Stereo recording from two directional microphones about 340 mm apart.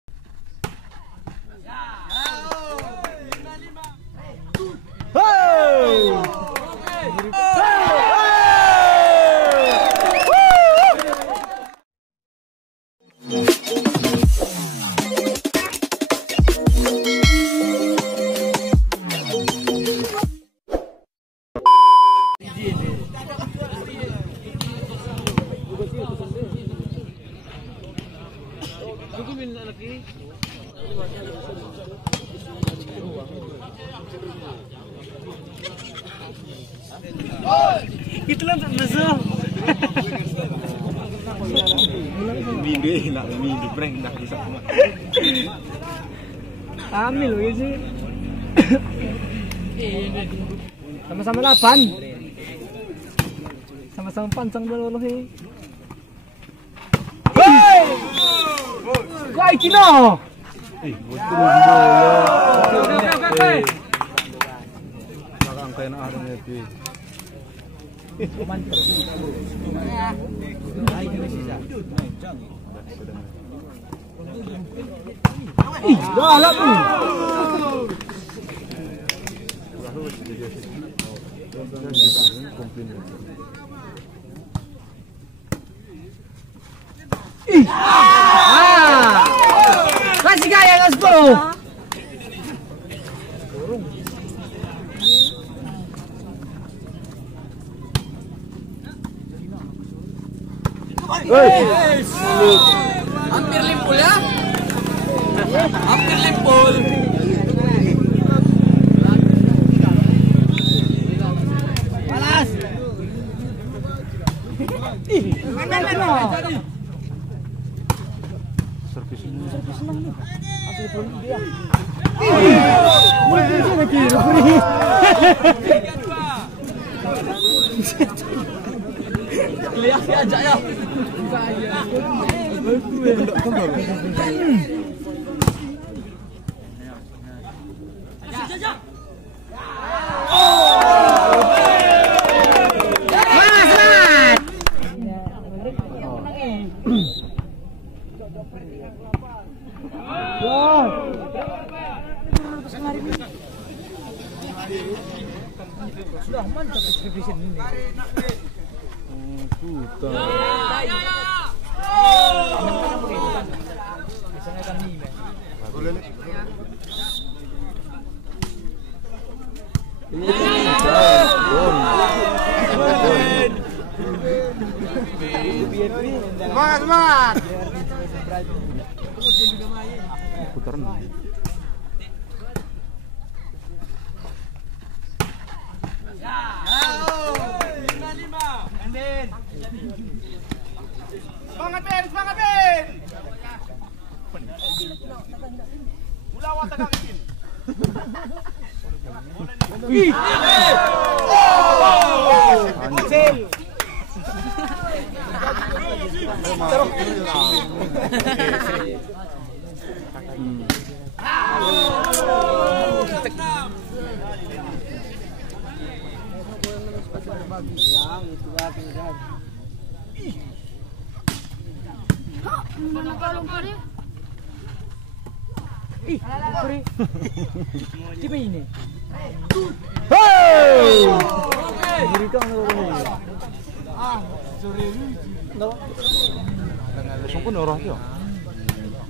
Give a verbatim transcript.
Itu lang beso. Video hilang ini di prank dah bisa semua. Ambil loh sih. Sama-sama lapan. Sama-sama pancang dulu he. Hei! Kau ikino. Eh, betul betul. Oke oke oke. Belakang kain ada nanti. Koman terus. Naik ke sisa. Ih, dah lah tu. Ih. Ah. Kasih gaya ke sepuluh. Hampir limpul ya. Hampir limpul. Balas. Ih, mana-mana. Servis ini servis senang nih. Asli belum dia. Ih. Mulai lagi. Lihat si ajak ya. Sudah mantap distribution ini. Puta. Ya ya ya. Biasanya kan ini. Boleh nih. Ini. Semangat semangat. Putaran. Semangat Ben, semangat Ben. Mula awak tegak kecil. Ih. Kecil. Lang itu lagi kan. Ih. Hah, mana kalung kali? Ih, kuri. Siapa ini? Hey! Kuri kan orang. Ah, sorry. No. Langsung pun orang tu.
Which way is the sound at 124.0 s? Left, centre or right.
Centre.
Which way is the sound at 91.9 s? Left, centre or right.
Right.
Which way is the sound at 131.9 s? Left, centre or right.
Right.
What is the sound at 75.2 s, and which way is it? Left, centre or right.
Speech, centre.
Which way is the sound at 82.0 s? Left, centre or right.
Centre.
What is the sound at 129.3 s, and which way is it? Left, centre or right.
Speech, right.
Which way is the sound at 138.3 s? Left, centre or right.
Centre.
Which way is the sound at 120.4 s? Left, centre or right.
Centre.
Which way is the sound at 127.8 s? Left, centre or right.
Right.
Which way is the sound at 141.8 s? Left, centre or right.
Right.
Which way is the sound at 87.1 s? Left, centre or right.
Centre.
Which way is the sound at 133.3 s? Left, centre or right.
Right.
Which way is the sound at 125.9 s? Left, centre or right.
Centre.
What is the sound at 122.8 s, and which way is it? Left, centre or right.
Hubbub, centre.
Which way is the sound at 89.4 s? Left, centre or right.
Right.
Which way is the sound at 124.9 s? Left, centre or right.
Right.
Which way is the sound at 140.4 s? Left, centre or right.
Centre.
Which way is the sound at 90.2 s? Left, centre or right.
Centre.